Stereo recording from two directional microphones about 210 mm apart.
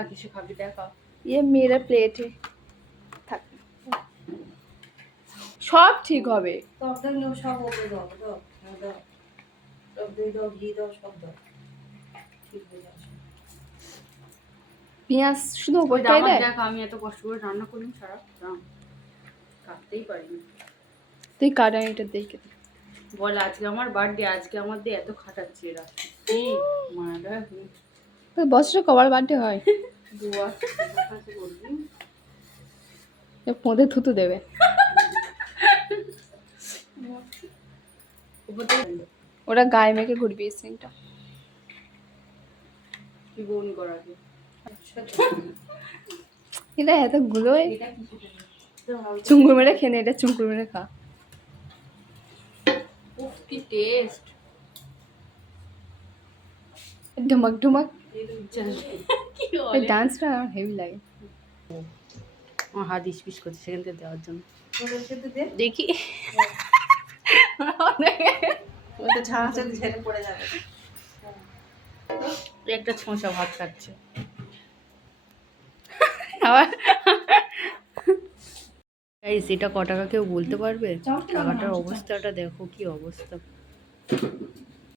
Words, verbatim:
কিছু খাবি দেখাও। ये मेरा प्लेट है, থাক সব ঠিক হবে। সব দাও, সব ওকে দাও, দাও দাও, সব দিয়ে দাও, ঘি দাও, সব দাও, ঠিক হয়ে যাবে। পেঁয়াজ শুধু ওটাই দেয়। দেখো আমি এত কষ্ট করে রান্না করলাম, সারা রাম কাটতেই পারিনি। তুই কাটা, এটা দেখে বল আজকে আমার বার্থডে, আজকে আমাদের এত খাটাচ্ছে এরা। এই মারা তো বছরে কবার বার্থডে হয়? দুবার। এ পদে থুতু দেবে। ওরা গায়ে মেখে ঘুরবি এই সিনটা। কি বোন করাকে এটা এত গুলো চুঙ্গুর মেরে খেয়ে, এটা চুঙ্গুর মেরে খা। উফ কি টেস্ট, ঢুমক ঢুমক। এই ডান্সটা আমার হেভি লাগে। আমার হাত ইস্পিস করছে সেখান থেকে দেওয়ার জন্য। দেখি একটা ছোঁচা ভাত খাচ্ছে আবার। এটা ক টাকা কেউ বলতে পারবে? টাকাটার অবস্থাটা দেখো, কি অবস্থা।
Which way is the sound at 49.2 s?
10° right (ahead or behind).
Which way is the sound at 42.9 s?
30° right (ahead or behind).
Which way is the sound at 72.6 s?
5° right (ahead or behind).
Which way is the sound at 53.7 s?
20° left (ahead or behind).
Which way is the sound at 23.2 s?
20° left (ahead or behind).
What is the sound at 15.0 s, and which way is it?
A woman's voice, 15° right (ahead or behind).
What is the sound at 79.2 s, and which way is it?
Speech, 5° right (ahead or behind).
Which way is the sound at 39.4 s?
Centre (ahead or behind).